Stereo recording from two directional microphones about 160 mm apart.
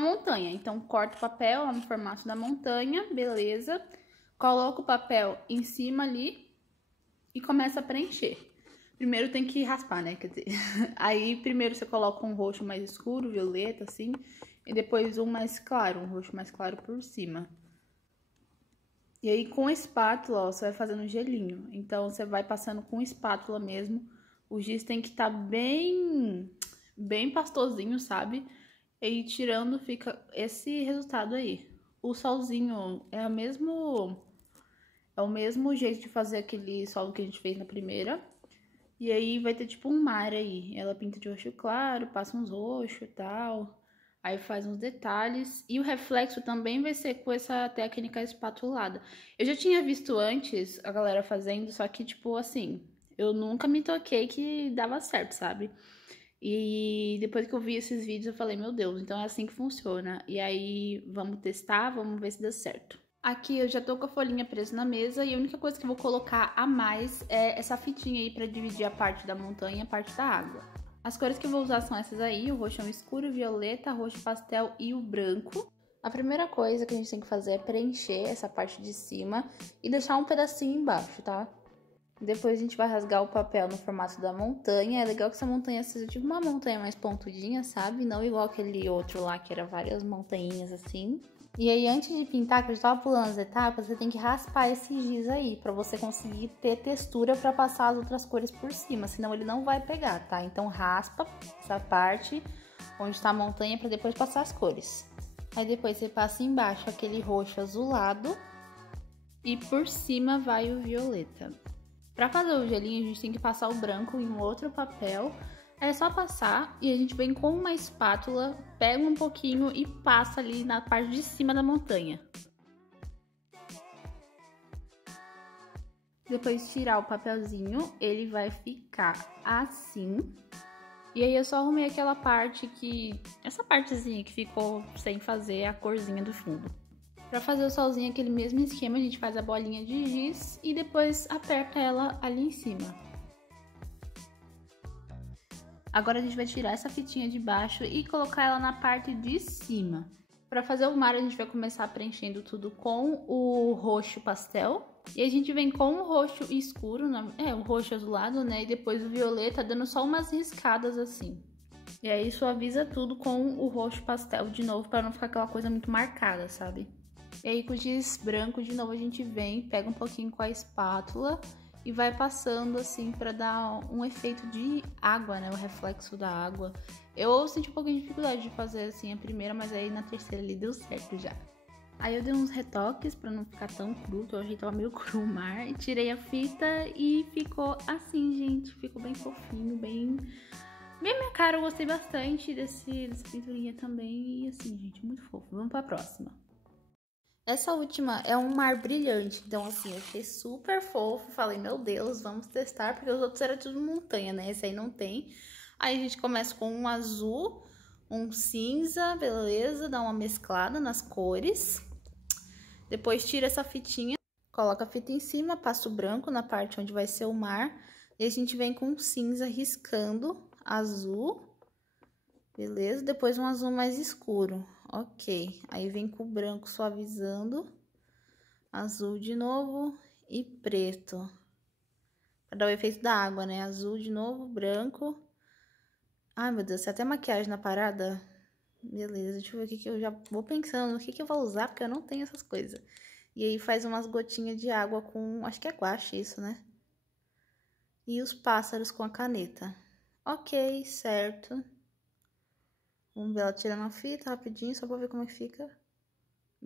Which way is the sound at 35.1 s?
15° left (ahead or behind).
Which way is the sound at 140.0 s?
20° left (ahead or behind).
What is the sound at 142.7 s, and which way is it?
A woman's voice, centre (ahead or behind).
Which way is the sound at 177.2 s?
20° left (ahead or behind).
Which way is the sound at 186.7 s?
5° left (ahead or behind).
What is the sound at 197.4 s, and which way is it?
A woman's voice, 25° left (ahead or behind).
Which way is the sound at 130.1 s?
Centre (ahead or behind).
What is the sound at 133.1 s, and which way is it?
A woman's voice, centre (ahead or behind).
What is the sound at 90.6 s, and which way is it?
A woman's voice, 30° left (ahead or behind).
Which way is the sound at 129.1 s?
Centre (ahead or behind).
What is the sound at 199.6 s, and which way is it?
Speech, centre (ahead or behind).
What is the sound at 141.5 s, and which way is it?
Speech, 25° left (ahead or behind).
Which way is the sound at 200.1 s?
15° left (ahead or behind).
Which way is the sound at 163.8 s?
20° left (ahead or behind).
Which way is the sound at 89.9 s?
50° left (ahead or behind).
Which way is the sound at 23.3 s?
15° left (ahead or behind).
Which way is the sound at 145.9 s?
20° left (ahead or behind).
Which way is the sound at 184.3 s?
Centre (ahead or behind).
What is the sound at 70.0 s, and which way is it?
A woman's voice, 25° left (ahead or behind).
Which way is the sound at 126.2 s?
25° left (ahead or behind).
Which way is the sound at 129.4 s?
25° left (ahead or behind).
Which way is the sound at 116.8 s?
25° left (ahead or behind).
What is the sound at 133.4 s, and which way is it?
A woman's voice, 35° left (ahead or behind).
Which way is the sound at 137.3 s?
25° left (ahead or behind).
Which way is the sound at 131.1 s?
25° left (ahead or behind).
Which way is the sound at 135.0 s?
35° left (ahead or behind).